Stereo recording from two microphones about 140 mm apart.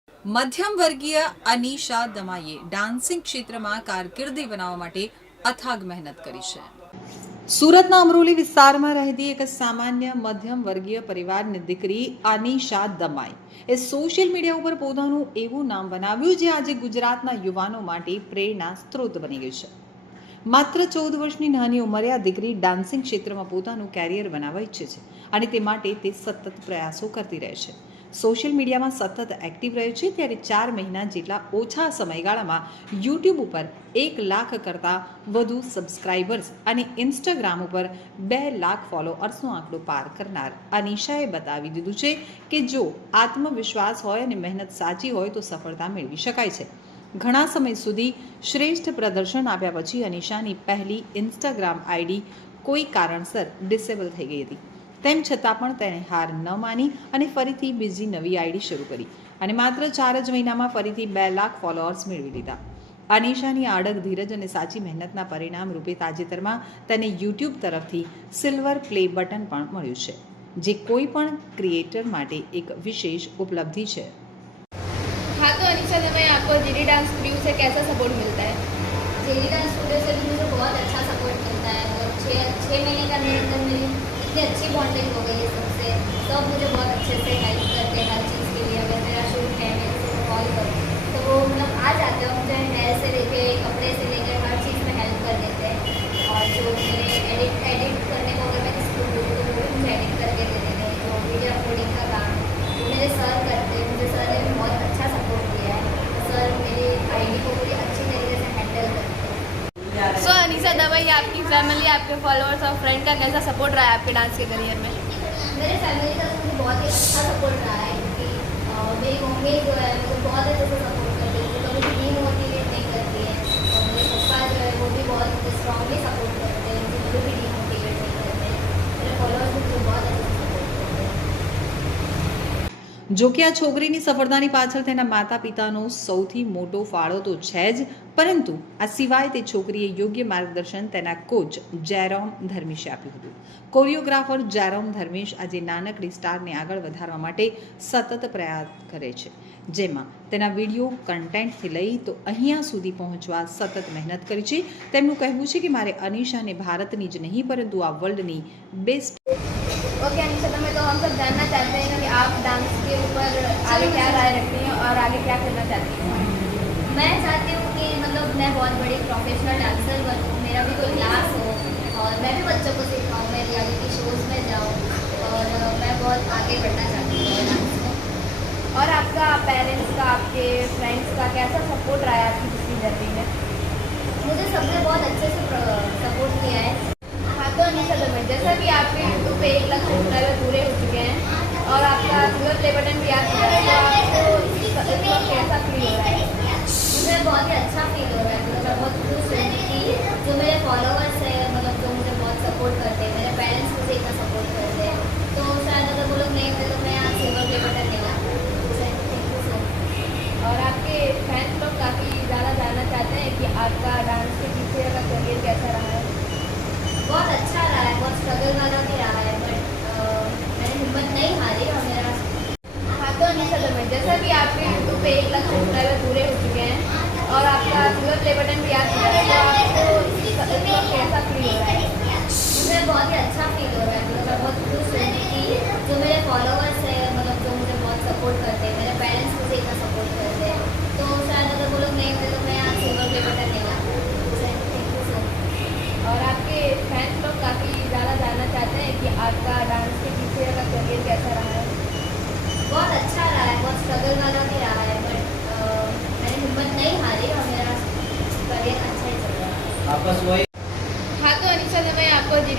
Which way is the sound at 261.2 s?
80° right.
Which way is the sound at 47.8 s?
45° left (ahead or behind).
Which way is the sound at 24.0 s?
50° left (ahead or behind).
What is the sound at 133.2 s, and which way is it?
A woman's voice, 45° left (ahead or behind).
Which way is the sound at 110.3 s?
35° right (ahead or behind).